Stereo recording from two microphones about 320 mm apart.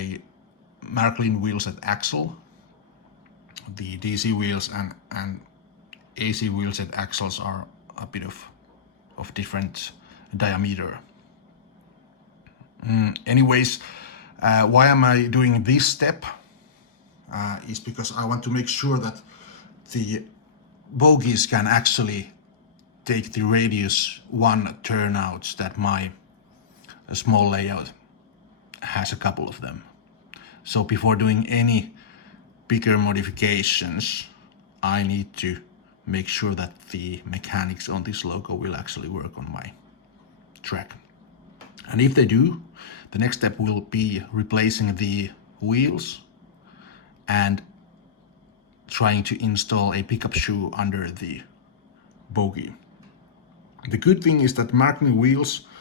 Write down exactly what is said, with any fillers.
Märklin wheels set axle. The D C wheels and, and A C wheel set axles are a bit of, of different diameter. Mm, anyways, uh, why am I doing this step? Uh, is because I want to make sure that the bogies can actually take the radius one turnouts that my small layout has a couple of them. So before doing any bigger modifications, I need to make sure that the mechanics on this logo will actually work on my track. And if they do, the next step will be replacing the wheels and trying to install a pickup shoe under the bogie. The good thing is that Märklin wheels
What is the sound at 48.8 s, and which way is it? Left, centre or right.
Speech, left.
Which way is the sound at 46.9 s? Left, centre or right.
Left.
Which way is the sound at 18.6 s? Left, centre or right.
Left.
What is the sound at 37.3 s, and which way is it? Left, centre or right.
Speech, left.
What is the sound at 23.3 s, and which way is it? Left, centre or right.
A man's voice, left.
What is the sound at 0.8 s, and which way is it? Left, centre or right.
Speech, left.